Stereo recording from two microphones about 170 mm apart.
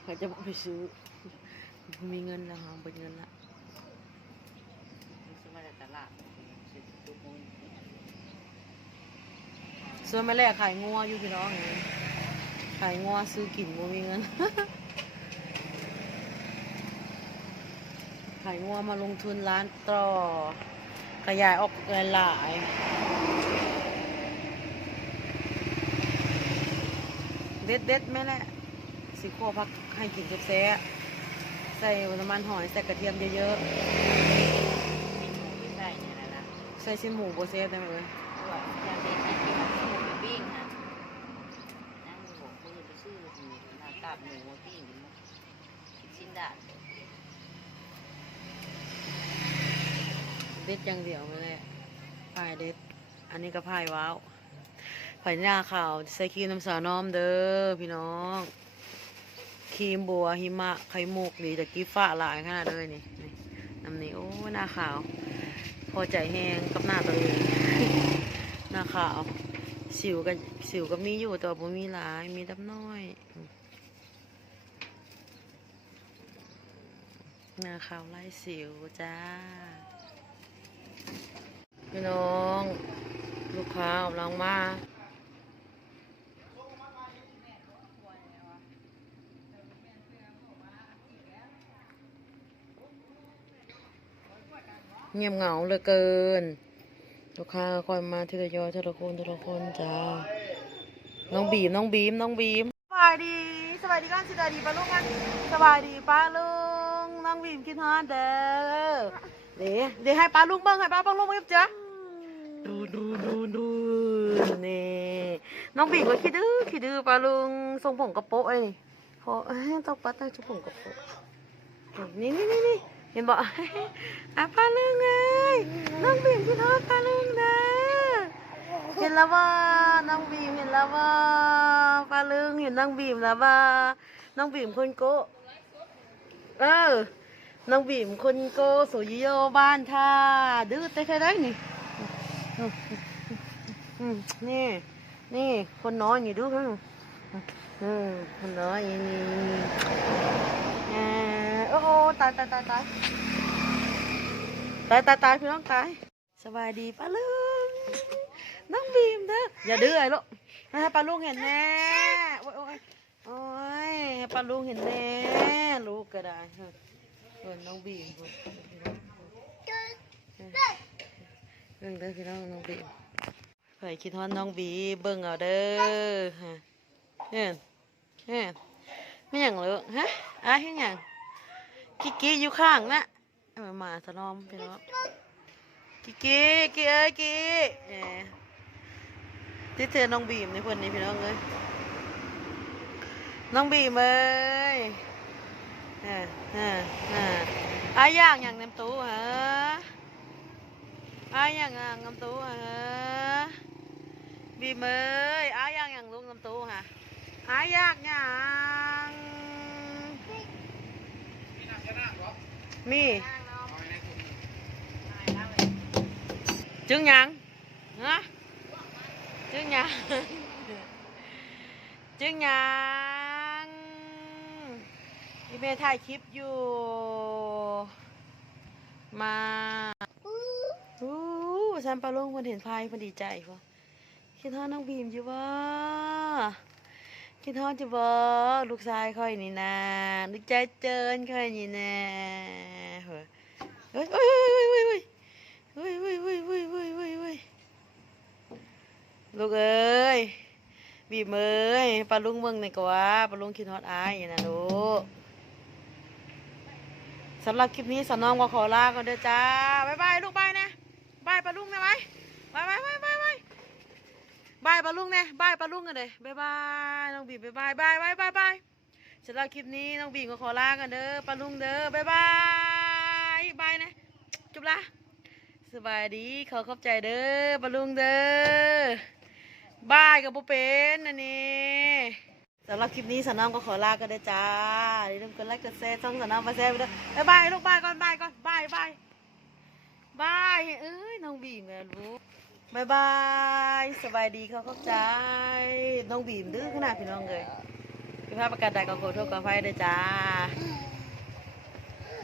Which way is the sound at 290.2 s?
10° right (ahead or behind).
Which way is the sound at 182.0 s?
5° left (ahead or behind).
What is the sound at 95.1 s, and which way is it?
Speech, 20° left (ahead or behind).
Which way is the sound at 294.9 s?
20° right (ahead or behind).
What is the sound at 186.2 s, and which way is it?
Speech, 10° left (ahead or behind).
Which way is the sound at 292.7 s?
15° right (ahead or behind).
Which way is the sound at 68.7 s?
10° right (ahead or behind).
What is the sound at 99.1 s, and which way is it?
Speech, 40° left (ahead or behind).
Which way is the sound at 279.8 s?
Centre (ahead or behind).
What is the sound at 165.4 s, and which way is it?
Speech, 15° right (ahead or behind).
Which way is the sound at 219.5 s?
Centre (ahead or behind).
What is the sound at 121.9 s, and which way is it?
Speech, 15° right (ahead or behind).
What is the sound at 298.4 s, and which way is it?
Speech, 10° right (ahead or behind).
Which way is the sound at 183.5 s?
15° left (ahead or behind).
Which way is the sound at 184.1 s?
10° left (ahead or behind).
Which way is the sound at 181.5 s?
5° left (ahead or behind).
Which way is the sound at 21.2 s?
15° left (ahead or behind).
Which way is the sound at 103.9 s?
10° right (ahead or behind).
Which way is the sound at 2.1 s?
20° right (ahead or behind).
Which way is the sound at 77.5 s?
10° left (ahead or behind).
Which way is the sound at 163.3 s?
15° right (ahead or behind).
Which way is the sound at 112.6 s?
Centre (ahead or behind).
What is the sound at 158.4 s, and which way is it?
Speech, 15° right (ahead or behind).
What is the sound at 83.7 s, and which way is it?
Speech, 10° left (ahead or behind).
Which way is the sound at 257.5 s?
5° right (ahead or behind).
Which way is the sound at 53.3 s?
15° right (ahead or behind).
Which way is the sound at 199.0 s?
5° left (ahead or behind).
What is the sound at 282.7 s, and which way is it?
Speech, 15° right (ahead or behind).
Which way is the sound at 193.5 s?
15° left (ahead or behind).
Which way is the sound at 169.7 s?
70° left (ahead or behind).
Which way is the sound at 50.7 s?
30° right (ahead or behind).